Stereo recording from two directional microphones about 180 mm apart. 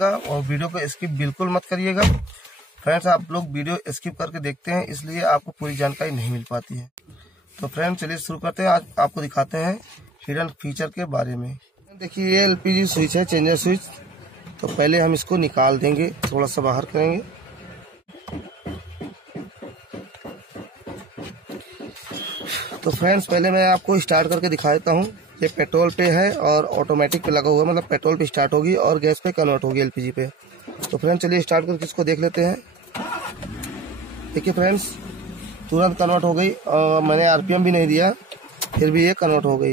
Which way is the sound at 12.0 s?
55° right (ahead or behind).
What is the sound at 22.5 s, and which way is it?
Speech, 60° right (ahead or behind).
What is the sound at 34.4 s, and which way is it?
Speech, 55° right (ahead or behind).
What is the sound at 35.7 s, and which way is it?
A man's voice, 45° right (ahead or behind).